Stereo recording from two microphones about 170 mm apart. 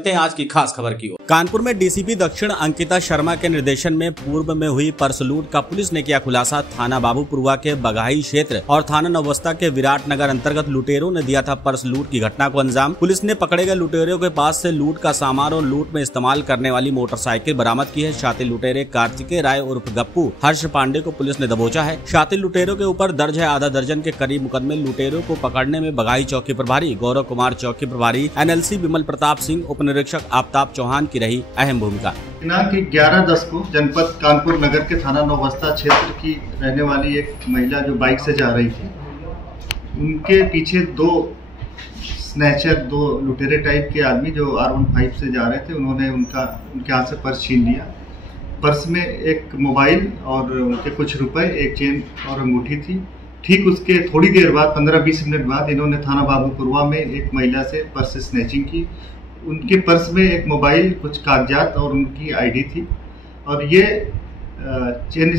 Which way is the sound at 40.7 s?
5° right (ahead or behind).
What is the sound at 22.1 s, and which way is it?
A man's voice, centre (ahead or behind).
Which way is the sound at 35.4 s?
50° right (ahead or behind).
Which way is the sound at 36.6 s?
5° right (ahead or behind).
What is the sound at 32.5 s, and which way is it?
A man's voice, 50° right (ahead or behind).